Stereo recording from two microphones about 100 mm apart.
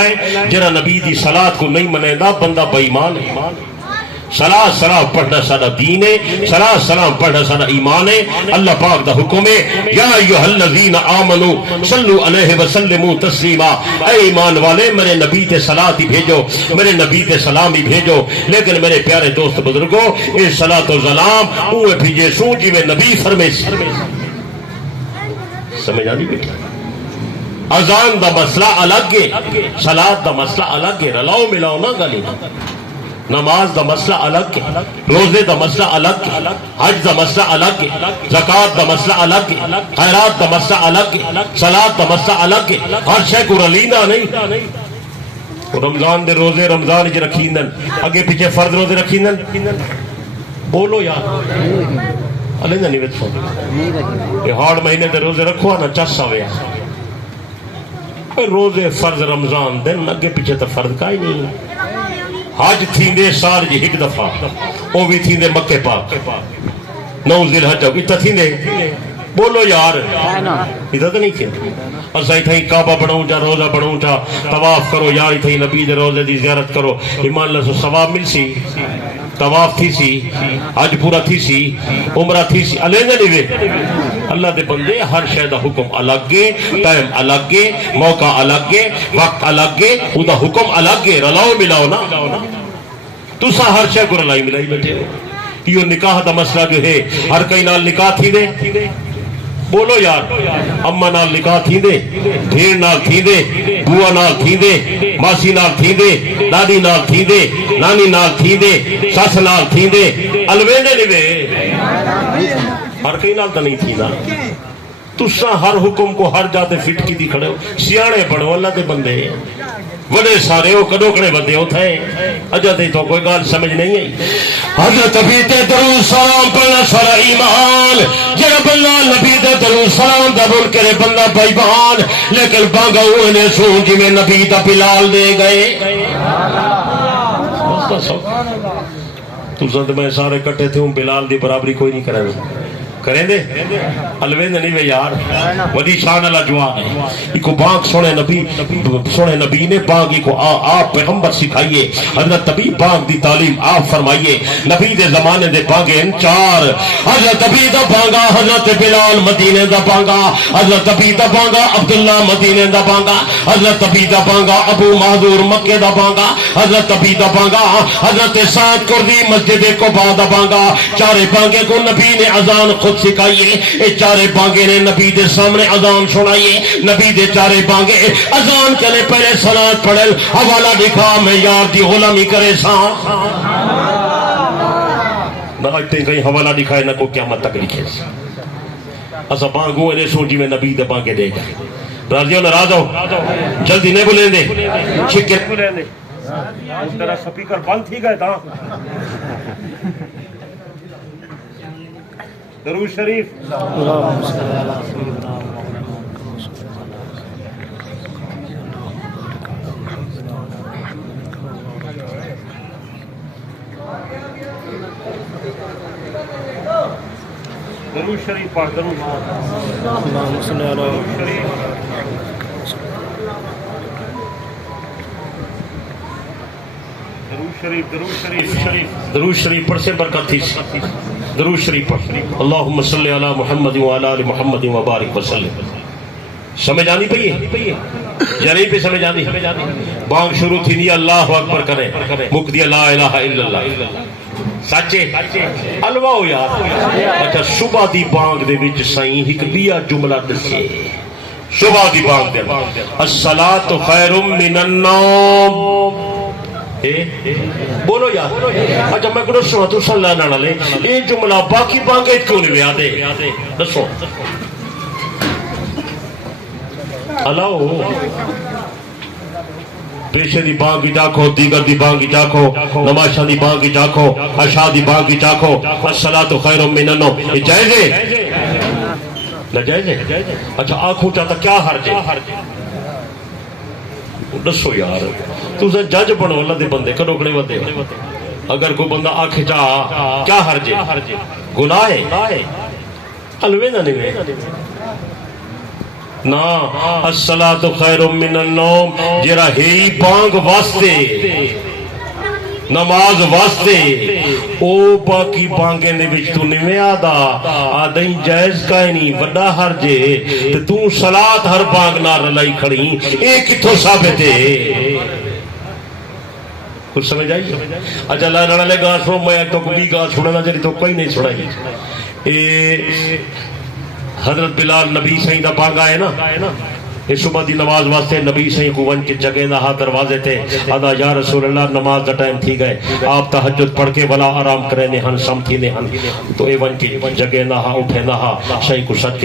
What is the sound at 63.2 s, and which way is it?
A man's voice, 50° left (ahead or behind).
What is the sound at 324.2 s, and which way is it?
A man's voice, 45° left (ahead or behind).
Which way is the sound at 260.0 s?
40° left (ahead or behind).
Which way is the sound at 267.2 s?
55° left (ahead or behind).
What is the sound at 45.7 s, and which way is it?
A man's voice, 40° left (ahead or behind).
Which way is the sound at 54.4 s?
45° left (ahead or behind).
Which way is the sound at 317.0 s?
55° left (ahead or behind).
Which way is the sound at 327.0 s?
50° left (ahead or behind).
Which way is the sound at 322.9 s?
55° left (ahead or behind).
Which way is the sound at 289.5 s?
40° left (ahead or behind).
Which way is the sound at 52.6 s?
55° left (ahead or behind).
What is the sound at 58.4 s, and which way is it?
A man's voice, 55° left (ahead or behind).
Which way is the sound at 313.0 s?
60° left (ahead or behind).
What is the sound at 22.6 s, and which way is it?
A man's voice, 45° left (ahead or behind).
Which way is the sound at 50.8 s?
50° left (ahead or behind).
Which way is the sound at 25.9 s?
45° left (ahead or behind).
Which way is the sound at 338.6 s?
60° left (ahead or behind).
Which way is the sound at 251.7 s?
45° left (ahead or behind).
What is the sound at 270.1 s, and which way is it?
A man's voice, 55° left (ahead or behind).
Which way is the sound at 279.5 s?
50° left (ahead or behind).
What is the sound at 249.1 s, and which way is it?
A man's voice, 55° left (ahead or behind).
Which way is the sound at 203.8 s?
Centre (ahead or behind).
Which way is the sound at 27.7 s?
50° left (ahead or behind).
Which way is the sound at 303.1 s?
45° left (ahead or behind).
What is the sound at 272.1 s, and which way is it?
A man's voice, 40° left (ahead or behind).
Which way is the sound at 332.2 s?
50° left (ahead or behind).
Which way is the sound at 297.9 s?
40° left (ahead or behind).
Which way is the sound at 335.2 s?
55° left (ahead or behind).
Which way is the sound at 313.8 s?
45° left (ahead or behind).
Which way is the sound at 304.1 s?
60° left (ahead or behind).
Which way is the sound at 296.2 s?
45° left (ahead or behind).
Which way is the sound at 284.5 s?
60° left (ahead or behind).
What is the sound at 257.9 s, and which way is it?
A man's voice, 50° left (ahead or behind).